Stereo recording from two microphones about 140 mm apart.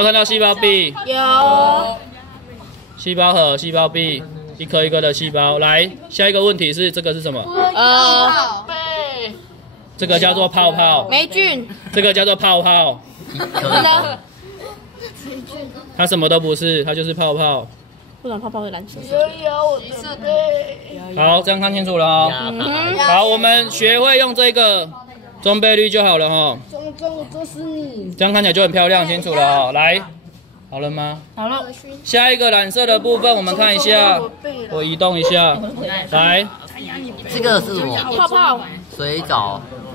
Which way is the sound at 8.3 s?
30° left (ahead or behind).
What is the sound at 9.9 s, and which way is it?
Speech, 70° right (ahead or behind).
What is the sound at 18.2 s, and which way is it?
Music, 45° right (ahead or behind).